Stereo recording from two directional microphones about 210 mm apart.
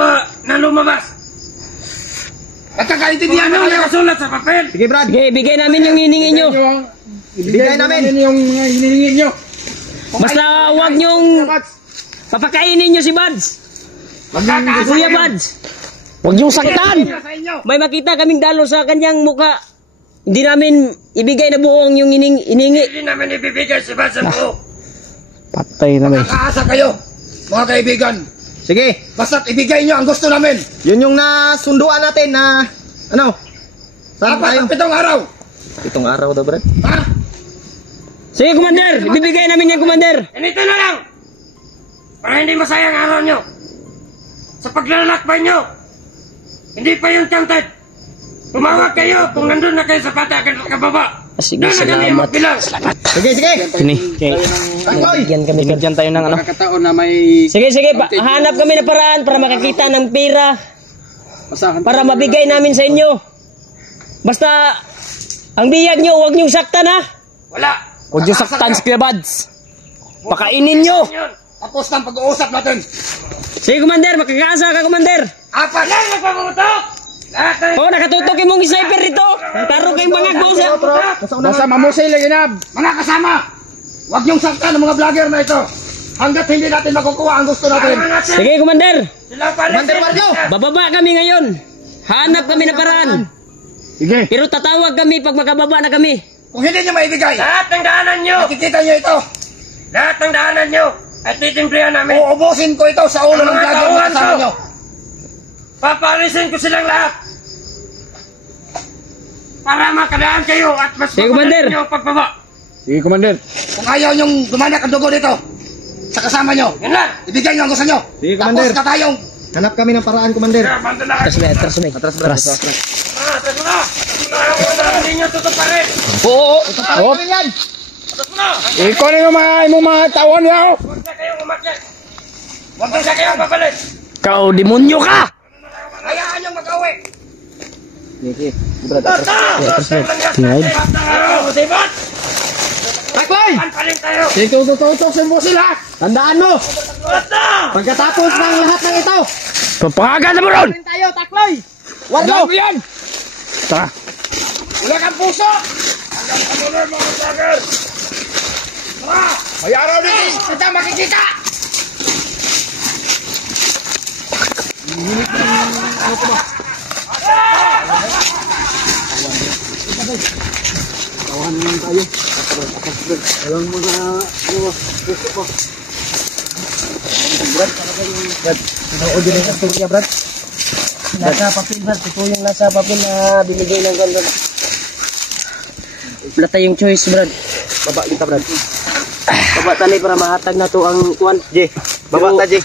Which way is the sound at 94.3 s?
55° left (ahead or behind).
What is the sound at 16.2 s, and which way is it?
Speech, 20° right (ahead or behind).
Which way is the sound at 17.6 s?
55° left (ahead or behind).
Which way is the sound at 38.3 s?
55° left (ahead or behind).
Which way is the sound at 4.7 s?
50° left (ahead or behind).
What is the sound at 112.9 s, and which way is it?
Speech, 40° right (ahead or behind).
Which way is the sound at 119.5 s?
55° left (ahead or behind).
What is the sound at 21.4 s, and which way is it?
A man's voice, 55° left (ahead or behind).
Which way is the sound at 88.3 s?
60° left (ahead or behind).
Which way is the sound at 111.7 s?
5° left (ahead or behind).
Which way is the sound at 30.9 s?
55° left (ahead or behind).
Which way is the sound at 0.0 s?
10° left (ahead or behind).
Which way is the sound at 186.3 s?
50° right (ahead or behind).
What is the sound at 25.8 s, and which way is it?
Speech, 10° left (ahead or behind).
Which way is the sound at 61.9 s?
35° right (ahead or behind).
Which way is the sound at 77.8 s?
55° left (ahead or behind).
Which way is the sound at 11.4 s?
40° right (ahead or behind).